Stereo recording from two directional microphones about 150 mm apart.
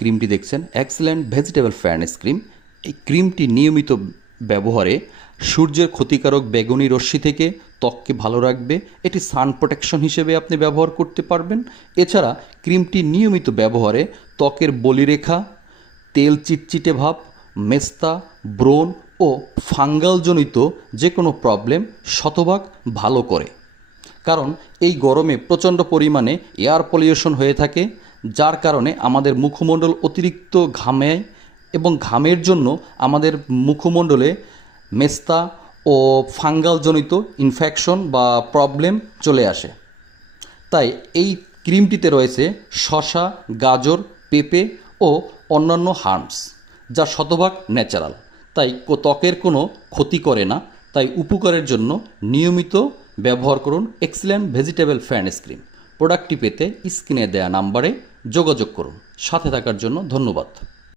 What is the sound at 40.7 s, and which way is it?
A man's voice, 25° right (ahead or behind).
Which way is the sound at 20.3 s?
30° right (ahead or behind).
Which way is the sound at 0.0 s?
35° right (ahead or behind).